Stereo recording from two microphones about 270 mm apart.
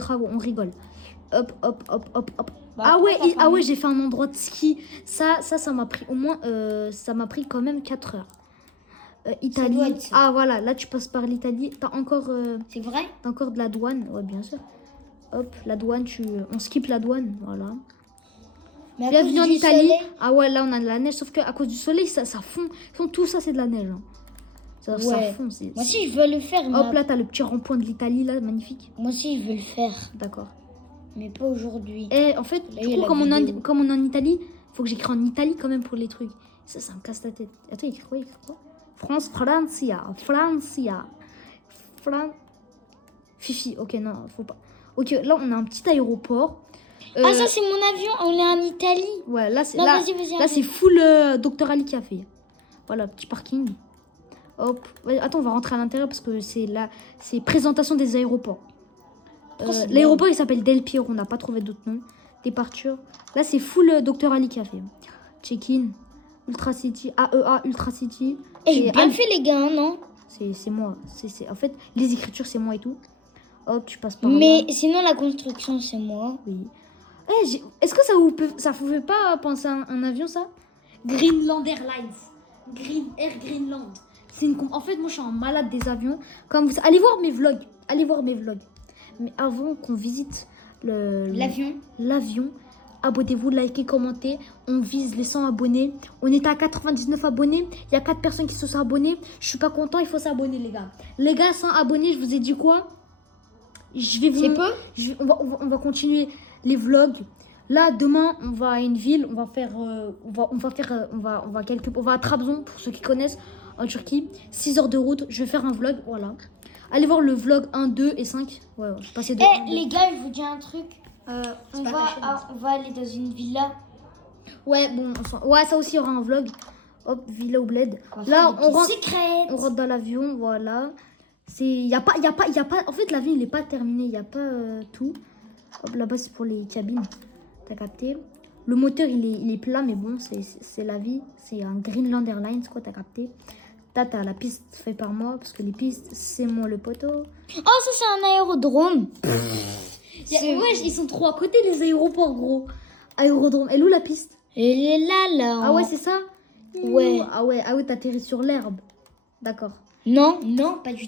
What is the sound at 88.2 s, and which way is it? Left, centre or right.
A woman's voice, left.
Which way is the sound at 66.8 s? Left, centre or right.
Centre.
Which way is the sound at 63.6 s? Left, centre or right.
Centre.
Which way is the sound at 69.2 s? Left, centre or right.
Right.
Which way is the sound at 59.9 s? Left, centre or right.
Centre.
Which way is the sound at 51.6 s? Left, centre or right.
Centre.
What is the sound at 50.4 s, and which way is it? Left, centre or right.
Speech, centre.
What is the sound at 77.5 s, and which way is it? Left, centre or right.
A woman's voice, centre.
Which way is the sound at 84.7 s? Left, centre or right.
Centre.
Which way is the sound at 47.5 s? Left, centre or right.
Centre.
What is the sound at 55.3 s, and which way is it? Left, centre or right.
Speech, left.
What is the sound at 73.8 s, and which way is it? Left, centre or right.
A woman's voice, right.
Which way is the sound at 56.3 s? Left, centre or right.
Centre.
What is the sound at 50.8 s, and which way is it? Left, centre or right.
Speech, left.